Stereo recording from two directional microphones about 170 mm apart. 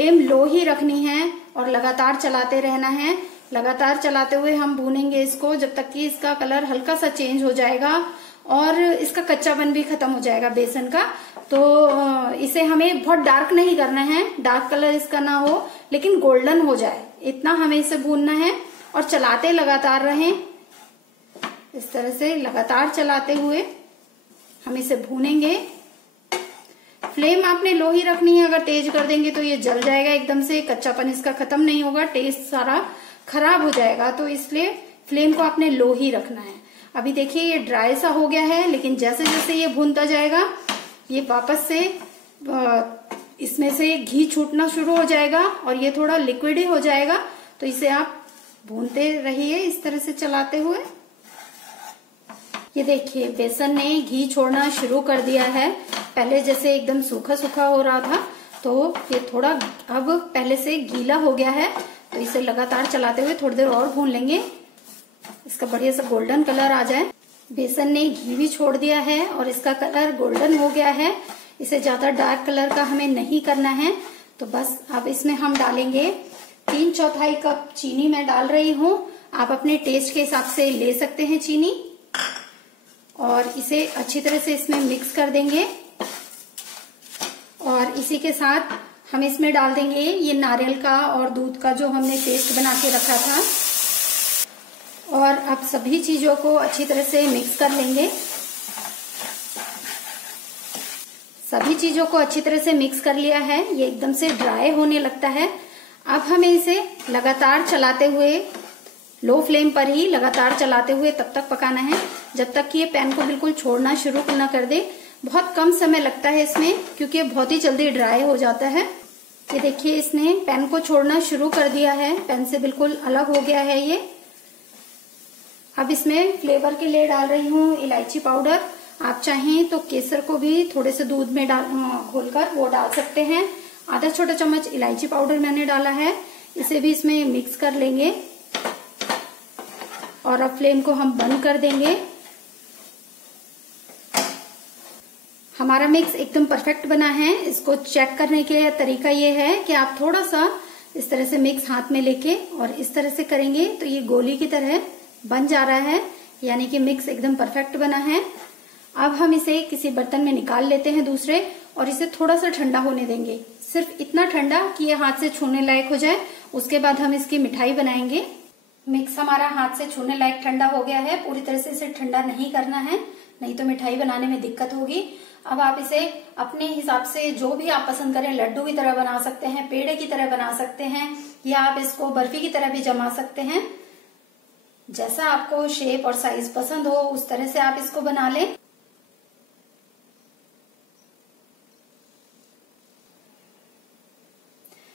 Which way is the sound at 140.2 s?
60° right (ahead or behind).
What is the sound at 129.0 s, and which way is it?
A woman's voice, 60° right (ahead or behind).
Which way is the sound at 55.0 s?
60° right (ahead or behind).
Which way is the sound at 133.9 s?
60° right (ahead or behind).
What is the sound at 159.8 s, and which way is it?
A woman's voice, 55° right (ahead or behind).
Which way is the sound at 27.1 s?
55° right (ahead or behind).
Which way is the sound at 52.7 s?
60° right (ahead or behind).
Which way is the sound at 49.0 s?
55° right (ahead or behind).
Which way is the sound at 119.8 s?
60° right (ahead or behind).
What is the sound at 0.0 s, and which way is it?
A woman's voice, 60° right (ahead or behind).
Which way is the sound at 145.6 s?
55° right (ahead or behind).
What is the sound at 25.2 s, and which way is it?
A woman's voice, 55° right (ahead or behind).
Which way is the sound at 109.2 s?
60° right (ahead or behind).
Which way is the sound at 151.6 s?
60° right (ahead or behind).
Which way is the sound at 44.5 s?
55° right (ahead or behind).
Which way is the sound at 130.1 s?
55° right (ahead or behind).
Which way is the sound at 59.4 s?
60° right (ahead or behind).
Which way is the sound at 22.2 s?
60° right (ahead or behind).